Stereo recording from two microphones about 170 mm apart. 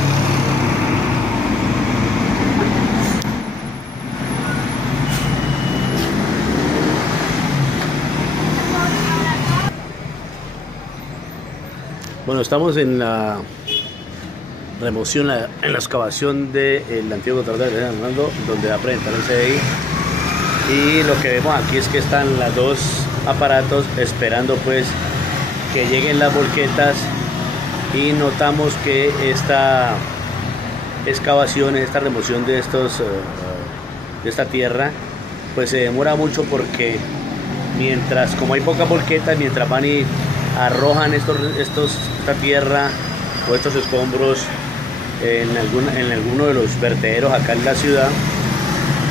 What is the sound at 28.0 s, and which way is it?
Speech, 25° right (ahead or behind).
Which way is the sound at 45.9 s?
20° right (ahead or behind).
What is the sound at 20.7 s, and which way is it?
Speech, 15° right (ahead or behind).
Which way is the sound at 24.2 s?
20° right (ahead or behind).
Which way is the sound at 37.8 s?
35° right (ahead or behind).